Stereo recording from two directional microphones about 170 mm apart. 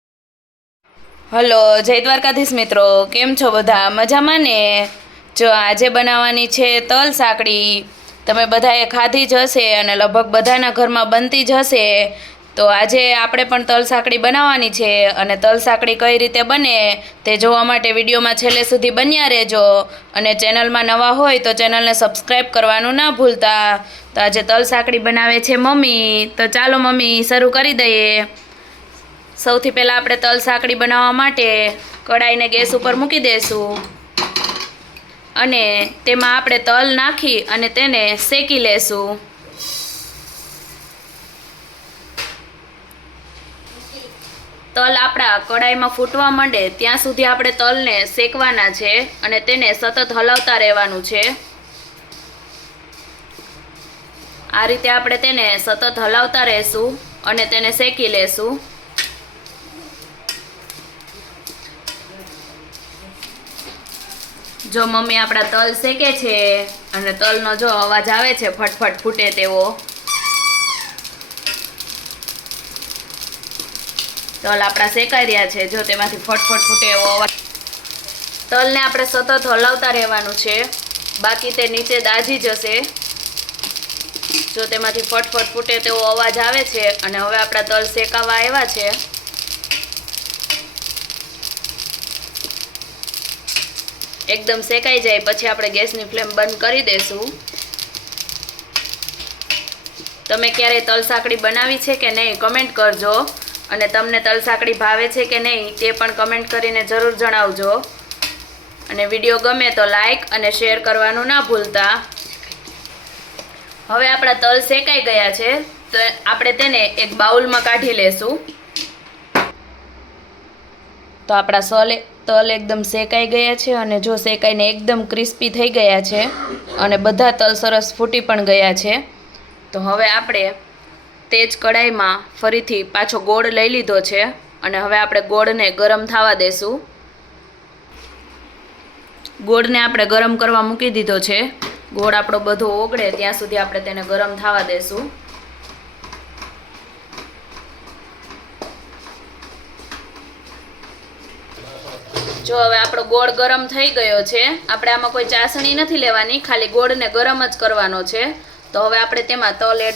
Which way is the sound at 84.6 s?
20° left (ahead or behind).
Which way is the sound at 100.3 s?
5° left (ahead or behind).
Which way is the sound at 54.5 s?
10° left (ahead or behind).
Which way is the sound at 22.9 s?
Centre (ahead or behind).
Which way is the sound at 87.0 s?
15° left (ahead or behind).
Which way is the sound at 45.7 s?
10° left (ahead or behind).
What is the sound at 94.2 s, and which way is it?
A woman's voice, centre (ahead or behind).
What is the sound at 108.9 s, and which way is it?
A woman's voice, 5° left (ahead or behind).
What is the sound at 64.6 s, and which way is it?
A woman's voice, 5° left (ahead or behind).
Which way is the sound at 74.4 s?
10° left (ahead or behind).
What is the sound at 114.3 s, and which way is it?
A woman's voice, 10° left (ahead or behind).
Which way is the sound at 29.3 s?
5° left (ahead or behind).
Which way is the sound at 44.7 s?
10° left (ahead or behind).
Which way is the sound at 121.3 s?
Centre (ahead or behind).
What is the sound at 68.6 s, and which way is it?
Speech, 10° left (ahead or behind).